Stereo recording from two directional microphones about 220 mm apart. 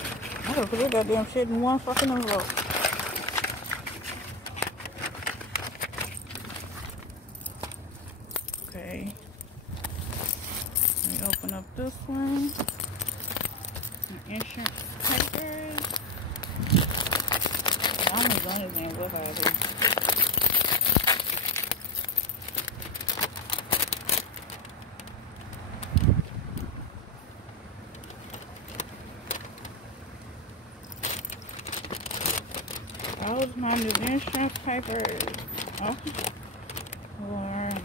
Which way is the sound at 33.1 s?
35° left (ahead or behind).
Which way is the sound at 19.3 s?
20° left (ahead or behind).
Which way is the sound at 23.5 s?
25° left (ahead or behind).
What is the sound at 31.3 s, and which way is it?
Vehicle, 30° left (ahead or behind).